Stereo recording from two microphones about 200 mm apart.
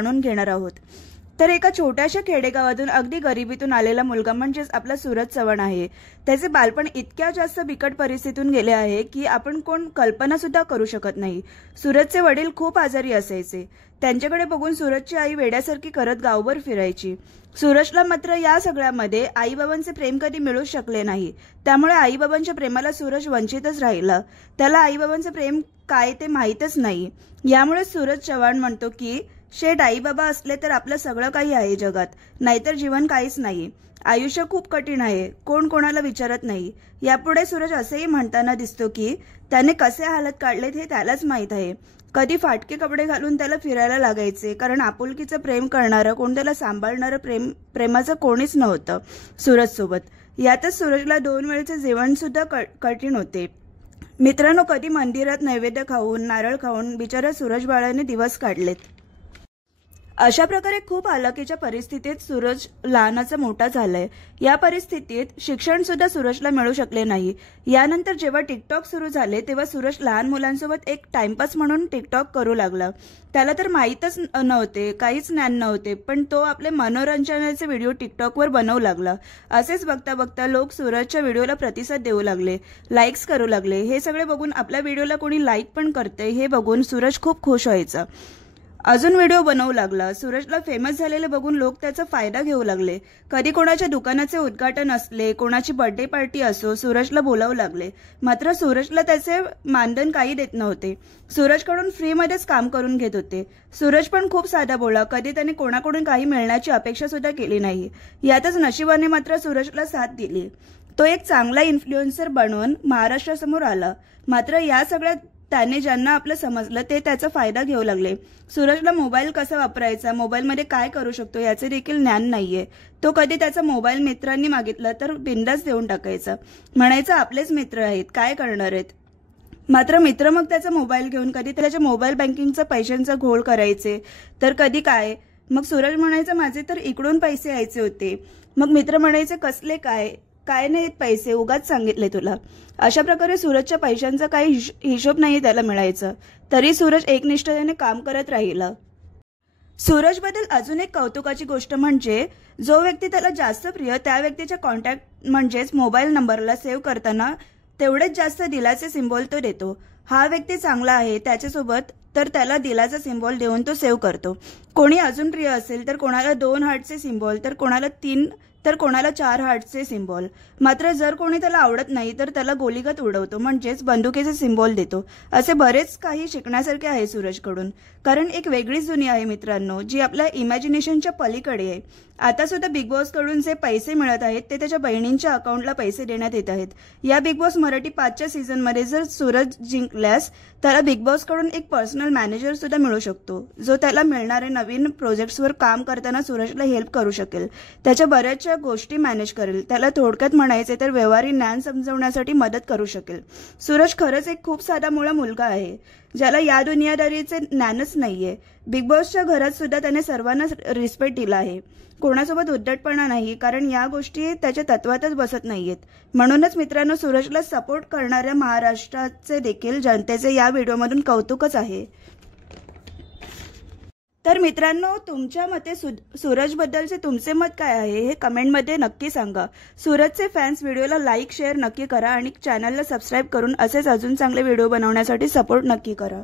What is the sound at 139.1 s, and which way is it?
A woman's voice, 45° left (ahead or behind).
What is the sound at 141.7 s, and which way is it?
Speech, 40° left (ahead or behind).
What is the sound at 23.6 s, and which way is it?
A woman's voice, 55° left (ahead or behind).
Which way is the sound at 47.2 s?
55° left (ahead or behind).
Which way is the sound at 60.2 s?
50° left (ahead or behind).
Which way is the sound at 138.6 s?
25° left (ahead or behind).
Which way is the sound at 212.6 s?
55° left (ahead or behind).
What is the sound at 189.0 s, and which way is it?
A woman's voice, 60° left (ahead or behind).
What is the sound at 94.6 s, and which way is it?
A woman's voice, 55° left (ahead or behind).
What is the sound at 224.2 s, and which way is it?
Speech, 45° left (ahead or behind).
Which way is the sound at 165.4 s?
55° left (ahead or behind).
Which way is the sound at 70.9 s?
55° left (ahead or behind).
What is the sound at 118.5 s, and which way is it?
Speech, 55° left (ahead or behind).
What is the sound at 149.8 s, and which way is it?
Speech, 55° left (ahead or behind).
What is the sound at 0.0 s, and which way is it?
A woman's voice, 50° left (ahead or behind).